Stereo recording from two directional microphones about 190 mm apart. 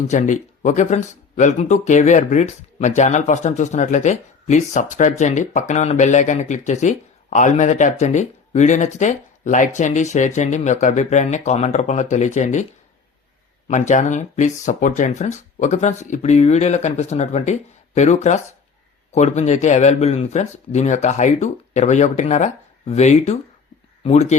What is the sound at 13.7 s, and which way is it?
Speech, 40° left (ahead or behind).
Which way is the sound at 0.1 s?
40° left (ahead or behind).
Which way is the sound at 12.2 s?
40° left (ahead or behind).